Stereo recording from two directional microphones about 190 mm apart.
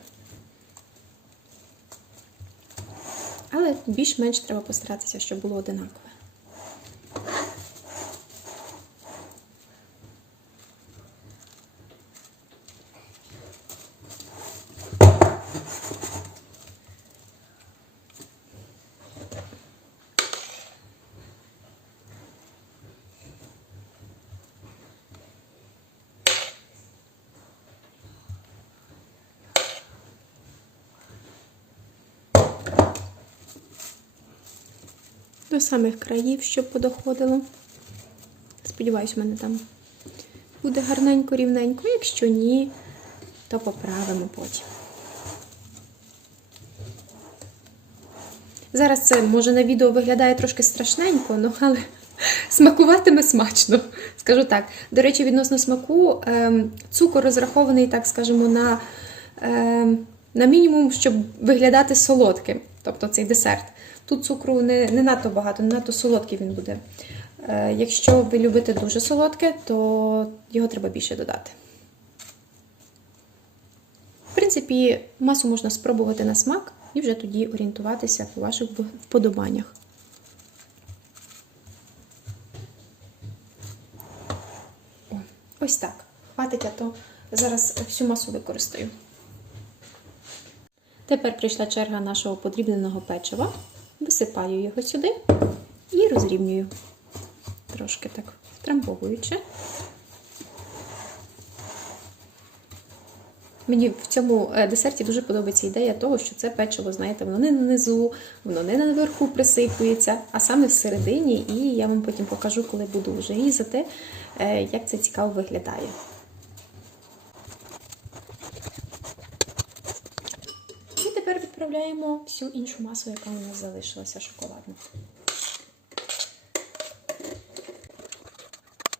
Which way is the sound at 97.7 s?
50° right (ahead or behind).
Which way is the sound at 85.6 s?
55° right (ahead or behind).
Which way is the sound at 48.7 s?
45° right (ahead or behind).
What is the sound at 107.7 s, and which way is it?
Speech, 40° right (ahead or behind).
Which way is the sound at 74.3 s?
45° right (ahead or behind).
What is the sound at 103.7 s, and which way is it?
A woman's voice, 45° right (ahead or behind).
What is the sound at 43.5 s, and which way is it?
A woman's voice, 50° right (ahead or behind).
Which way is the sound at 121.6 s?
40° right (ahead or behind).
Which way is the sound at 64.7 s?
50° right (ahead or behind).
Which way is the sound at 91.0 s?
30° right (ahead or behind).